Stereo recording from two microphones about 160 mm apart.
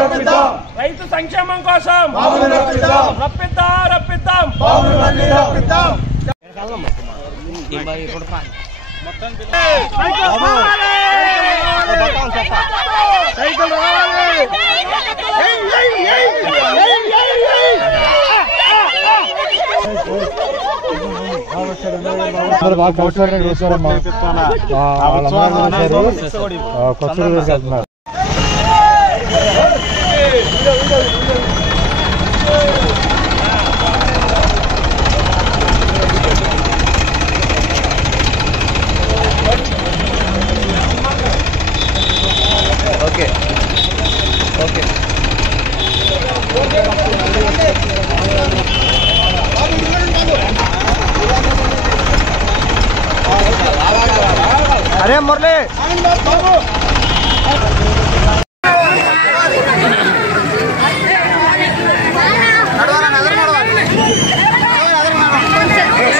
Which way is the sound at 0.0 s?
20° right (ahead or behind).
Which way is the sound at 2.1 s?
20° right (ahead or behind).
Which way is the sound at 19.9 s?
20° right (ahead or behind).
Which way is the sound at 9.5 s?
10° right (ahead or behind).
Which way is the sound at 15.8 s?
70° left (ahead or behind).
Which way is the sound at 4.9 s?
15° right (ahead or behind).